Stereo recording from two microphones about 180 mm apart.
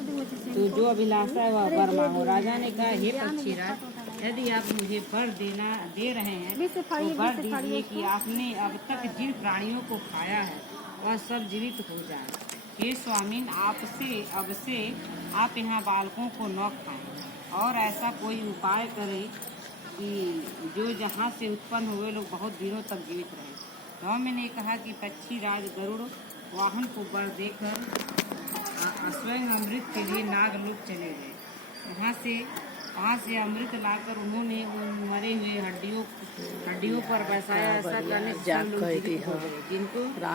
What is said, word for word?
तो जो अभिलाषा है वह वर मांगो। राजा ने कहा, हे पक्षीराज, यदि आप मुझे वर देना दे रहे हैं तो वर दीजिए कि आपने अब तक जिन प्राणियों को खाया है वह सब जीवित हो जाए। हे स्वामिन, आपसे अब से आप यहाँ बालकों को न खाएं और ऐसा कोई उपाय करें कि जो जहाँ से उत्पन्न हुए लोग बहुत दिनों तक जीवित रहे। स्वामी ने कहा कि पक्षीराज गरुड़ वाहन को वर देकर स्वयं अमृत के लिए नागलोक चले गए। वहाँ से वहाँ से अमृत लाकर उन्होंने उन मरे हुए हड्डियों हड्डियों पर बसाया। ऐसा करने से जिनको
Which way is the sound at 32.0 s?
60° right (ahead or behind).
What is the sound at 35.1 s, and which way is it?
Speech, 65° right (ahead or behind).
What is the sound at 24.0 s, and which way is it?
Speech, 45° right (ahead or behind).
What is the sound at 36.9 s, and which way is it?
Speech, 70° right (ahead or behind).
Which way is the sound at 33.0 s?
45° right (ahead or behind).